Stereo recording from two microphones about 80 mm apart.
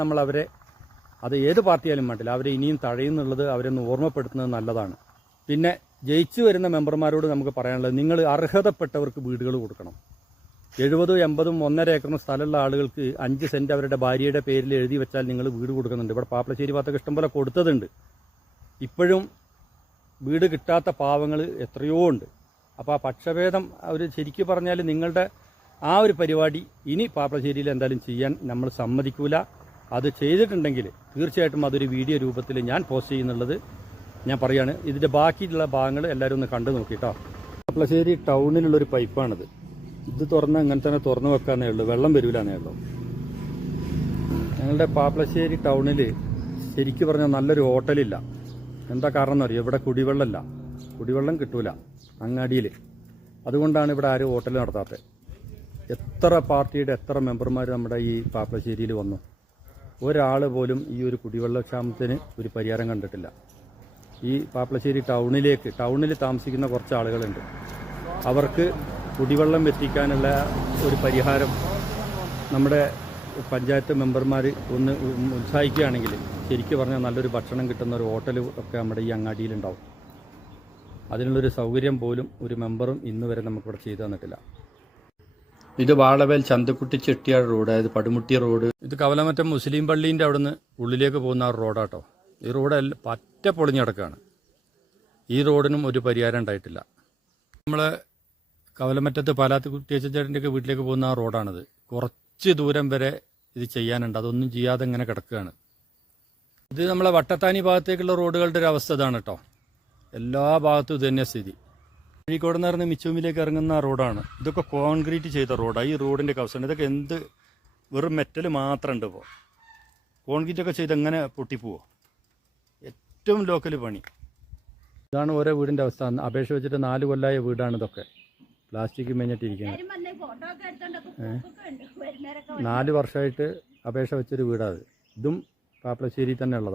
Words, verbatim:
നമ്മൾ അവരെ, അത് ഏത് പാർട്ടിയാലും വേണ്ടില്ല, അവരെ ഇനിയും തഴയുന്നുള്ളത് അവരൊന്ന് ഓർമ്മപ്പെടുത്തുന്നത് നല്ലതാണ്. പിന്നെ ജയിച്ചു വരുന്ന മെമ്പർമാരോട് നമുക്ക് പറയാനുള്ളത്, നിങ്ങൾ അർഹതപ്പെട്ടവർക്ക് വീടുകൾ കൊടുക്കണം. എഴുപതും എൺപതും ഒന്നര ഏക്കറും സ്ഥലമുള്ള ആളുകൾക്ക് അഞ്ച് സെന്റ് അവരുടെ ഭാര്യയുടെ പേരിൽ എഴുതി വെച്ചാൽ നിങ്ങൾ വീട് കൊടുക്കുന്നുണ്ട്. ഇവിടെ പാപ്പളശ്ശേരി ഭാഗത്തൊക്കെ ഇഷ്ടംപോലെ കൊടുത്തതുണ്ട്. ഇപ്പോഴും വീട് കിട്ടാത്ത പാവങ്ങൾ എത്രയോ ഉണ്ട്. അപ്പോൾ ആ പക്ഷഭേദം അവർ ശരിക്കും പറഞ്ഞാൽ നിങ്ങളുടെ ആ ഒരു പരിപാടി ഇനി പാപ്പളശ്ശേരിയിൽ എന്തായാലും ചെയ്യാൻ നമ്മൾ സമ്മതിക്കൂല. അത് ചെയ്തിട്ടുണ്ടെങ്കിൽ തീർച്ചയായിട്ടും അതൊരു വീഡിയോ രൂപത്തിൽ ഞാൻ പോസ്റ്റ് ചെയ്യുന്നുള്ളത് ഞാൻ പറയാണ്. ഇതിൻ്റെ ബാക്കിയുള്ള ഭാഗങ്ങൾ എല്ലാവരും ഒന്ന് കണ്ടു നോക്കിട്ടോ. പാപ്പളശ്ശേരി ടൗണിലുള്ളൊരു പൈപ്പാണിത്. ഇത് തുറന്ന് ഇങ്ങനെ തന്നെ തുറന്നു വെക്കാന്നേ ഉള്ളൂ, വെള്ളം വരില്ലാന്നേ ഉള്ളൂ. ഞങ്ങളുടെ പാപ്പളശ്ശേരി ടൗണിൽ ശരിക്കും പറഞ്ഞാൽ നല്ലൊരു ഹോട്ടലില്ല. എന്താ കാരണം എന്നറിയോ? ഇവിടെ കുടിവെള്ളമില്ല, കുടിവെള്ളം കിട്ടൂല അങ്ങാടിയിൽ. അതുകൊണ്ടാണ് ഇവിടെ ആരും ഹോട്ടൽ നടത്താത്തത്. എത്ര പാർട്ടിയുടെ എത്ര മെമ്പർമാർ നമ്മുടെ ഈ പാപ്പളശ്ശേരിയിൽ വന്നു, ഒരാൾ പോലും ഈ ഒരു കുടിവെള്ളക്ഷാമത്തിന് ഒരു പരിഹാരം കണ്ടിട്ടില്ല. ഈ പാപ്പളശ്ശേരി ടൗണിലേക്ക് ടൗണിൽ താമസിക്കുന്ന കുറച്ച് ആളുകളുണ്ട്, അവർക്ക് കുടിവെള്ളം എത്തിക്കാനുള്ള ഒരു പരിഹാരം നമ്മുടെ പഞ്ചായത്ത് മെമ്പർമാർ ഒന്ന് ഉത്സാഹിക്കുകയാണെങ്കിൽ ശരിക്കും പറഞ്ഞാൽ നല്ലൊരു ഭക്ഷണം കിട്ടുന്ന ഒരു ഹോട്ടൽ ഒക്കെ നമ്മുടെ ഈ അങ്ങാടിയിലുണ്ടാവും. അതിനുള്ളൊരു സൗകര്യം പോലും ഒരു മെമ്പറും ഇന്ന് വരെ നമുക്കിവിടെ ചെയ്തു തന്നിട്ടില്ല. ഇത് വാളവേൽ ചന്തക്കുട്ടി ചെട്ടിയാട് റോഡ്, അതായത് പടുമുട്ടി റോഡ്. ഇത് കവലമറ്റം മുസ്ലിം പള്ളീൻ്റെ അവിടുന്ന് ഉള്ളിലേക്ക് പോകുന്ന ആ റോഡാട്ടോ. ഈ റോഡ് പറ്റ പൊളിഞ്ഞടക്കാണ്. ഈ റോഡിനും ഒരു പരിഹാരം ഉണ്ടായിട്ടില്ല. നമ്മൾ കവലമറ്റത്ത് പാലാത്ത് കുട്ടിയച്ചേട്ടൻ്റെയൊക്കെ വീട്ടിലേക്ക് പോകുന്ന ആ റോഡാണിത്. കുറച്ച് ദൂരം വരെ ഇത് ചെയ്യാനുണ്ട്, അതൊന്നും ചെയ്യാതെ ഇങ്ങനെ കിടക്കുകയാണ്. ഇത് നമ്മളെ വട്ടത്താനി ഭാഗത്തേക്കുള്ള റോഡുകളുടെ ഒരു അവസ്ഥ ഇതാണ് കേട്ടോ. എല്ലാ ഭാഗത്തും ഇത് തന്നെ സ്ഥിതി. കോഴിക്കോട് നിന്ന് ഇറങ്ങി മിച്ചൂമിലേക്ക് ഇറങ്ങുന്ന റോഡാണ്. ഇതൊക്കെ കോൺക്രീറ്റ് ചെയ്ത റോഡാണ്. ഈ റോഡിൻ്റെ അവസ്ഥയാണ്. ഇതൊക്കെ എന്ത് വെറും മെറ്റൽ മാത്രം ഉണ്ട്. ഇപ്പോൾ കോൺക്രീറ്റൊക്കെ ചെയ്ത് എങ്ങനെ പൊട്ടിപ്പോവോ? ഏറ്റവും ലോക്കൽ പണി ഇതാണ്. ഓരോ വീടിൻ്റെ അവസ്ഥ. അപേക്ഷ വെച്ചിട്ട് നാല് കൊല്ലായ വീടാണ് ഇതൊക്കെ. പ്ലാസ്റ്റിക് മേഞ്ഞിട്ടിരിക്കുന്നത്. നാല് വർഷമായിട്ട് അപേക്ഷ വെച്ചൊരു വീടാണ്. ഇതും പാപ്പളശ്ശേരി തന്നെ ഉള്ളതാണ്.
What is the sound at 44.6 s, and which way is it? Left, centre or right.
Speech, centre.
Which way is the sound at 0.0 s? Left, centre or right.
Left.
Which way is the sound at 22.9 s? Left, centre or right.
Left.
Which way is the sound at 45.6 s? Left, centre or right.
Left.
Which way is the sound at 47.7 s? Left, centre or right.
Left.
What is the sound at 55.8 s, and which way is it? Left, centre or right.
A man's voice, left.